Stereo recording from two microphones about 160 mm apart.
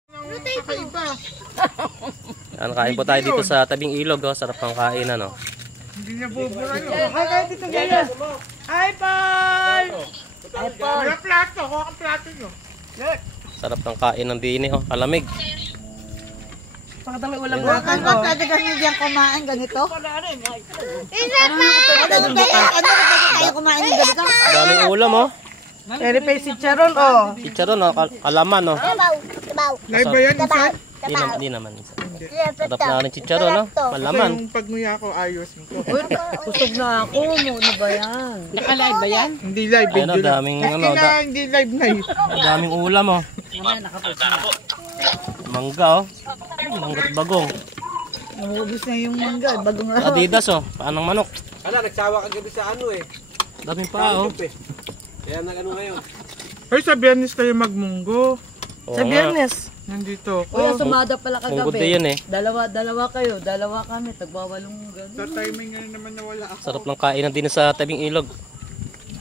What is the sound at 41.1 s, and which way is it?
Speech, 60° left (ahead or behind).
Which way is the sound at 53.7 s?
25° right (ahead or behind).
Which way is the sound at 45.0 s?
20° right (ahead or behind).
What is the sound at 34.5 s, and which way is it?
Speech, 60° left (ahead or behind).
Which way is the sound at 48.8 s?
90° left.